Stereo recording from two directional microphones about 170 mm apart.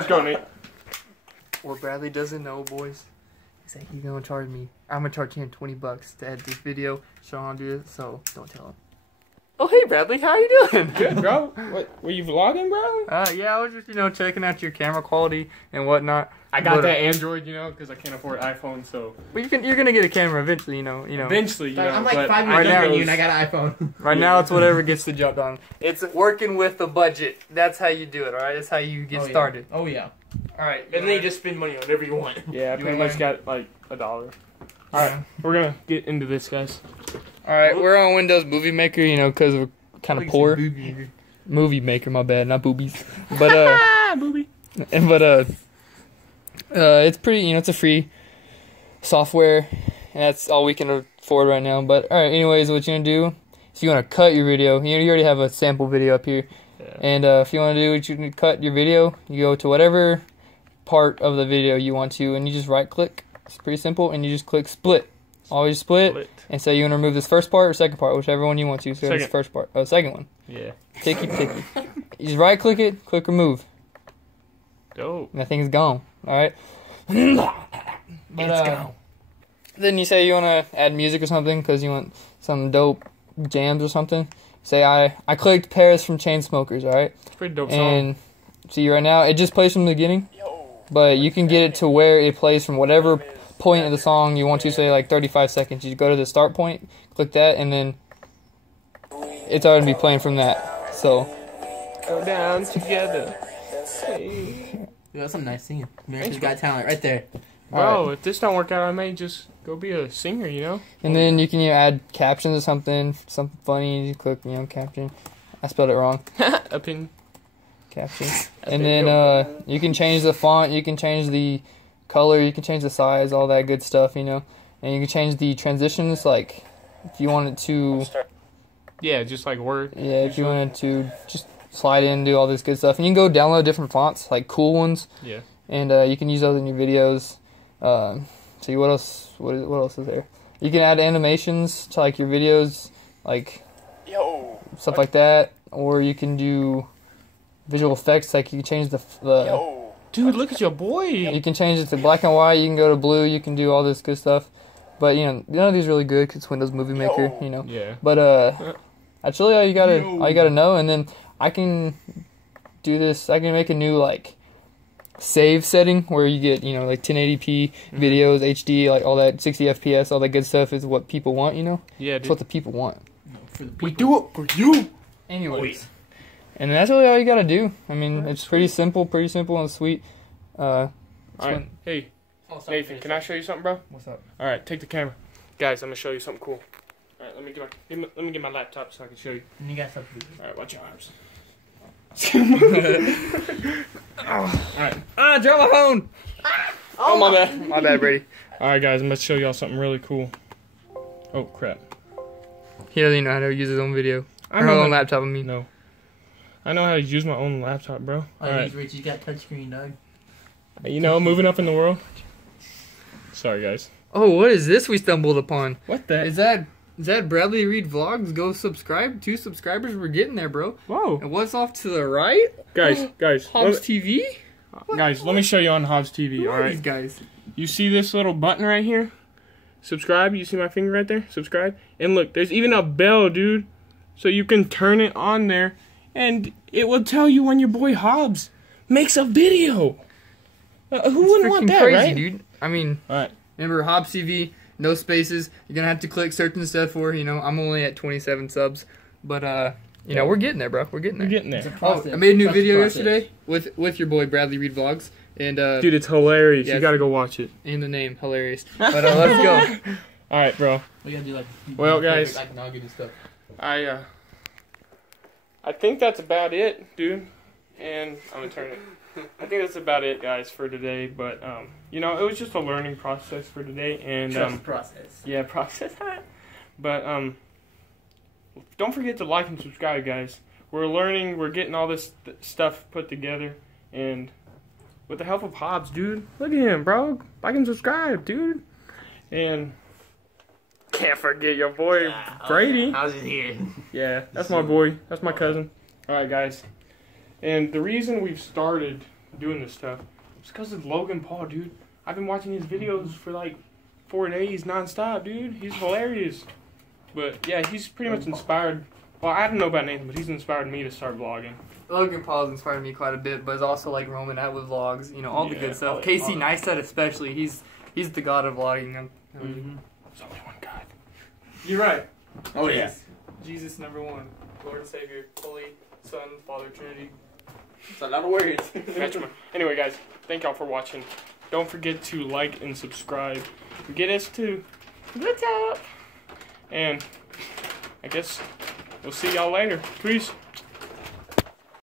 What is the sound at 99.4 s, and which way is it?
Speech, 35° left (ahead or behind).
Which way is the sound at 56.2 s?
30° left (ahead or behind).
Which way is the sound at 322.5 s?
35° left (ahead or behind).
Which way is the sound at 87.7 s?
35° left (ahead or behind).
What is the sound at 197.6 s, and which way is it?
Speech, 15° left (ahead or behind).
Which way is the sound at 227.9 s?
40° right (ahead or behind).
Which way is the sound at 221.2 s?
20° left (ahead or behind).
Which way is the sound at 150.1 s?
5° right (ahead or behind).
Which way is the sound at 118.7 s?
40° left (ahead or behind).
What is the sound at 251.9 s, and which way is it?
Speech, 15° left (ahead or behind).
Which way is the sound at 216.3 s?
20° left (ahead or behind).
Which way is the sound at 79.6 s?
50° left (ahead or behind).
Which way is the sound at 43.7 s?
Centre (ahead or behind).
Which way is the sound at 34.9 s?
35° left (ahead or behind).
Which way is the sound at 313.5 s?
15° left (ahead or behind).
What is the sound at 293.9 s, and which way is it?
Speech, 20° left (ahead or behind).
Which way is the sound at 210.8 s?
40° right (ahead or behind).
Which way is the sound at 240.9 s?
55° right (ahead or behind).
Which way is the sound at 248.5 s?
75° left (ahead or behind).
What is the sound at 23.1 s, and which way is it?
Speech, 70° right (ahead or behind).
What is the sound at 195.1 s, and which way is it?
Speech, 65° left (ahead or behind).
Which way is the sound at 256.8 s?
15° right (ahead or behind).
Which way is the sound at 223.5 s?
60° left (ahead or behind).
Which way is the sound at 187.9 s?
40° left (ahead or behind).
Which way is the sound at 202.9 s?
5° left (ahead or behind).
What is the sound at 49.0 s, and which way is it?
Speech, 45° left (ahead or behind).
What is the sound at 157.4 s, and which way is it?
Speech, 30° left (ahead or behind).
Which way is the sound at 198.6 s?
45° right (ahead or behind).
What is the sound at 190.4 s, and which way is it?
Speech, 45° left (ahead or behind).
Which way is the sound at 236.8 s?
40° right (ahead or behind).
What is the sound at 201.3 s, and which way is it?
Speech, 50° right (ahead or behind).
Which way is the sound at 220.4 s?
20° left (ahead or behind).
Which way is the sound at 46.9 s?
35° left (ahead or behind).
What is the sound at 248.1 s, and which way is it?
Speech, 90° left.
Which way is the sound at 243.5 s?
20° left (ahead or behind).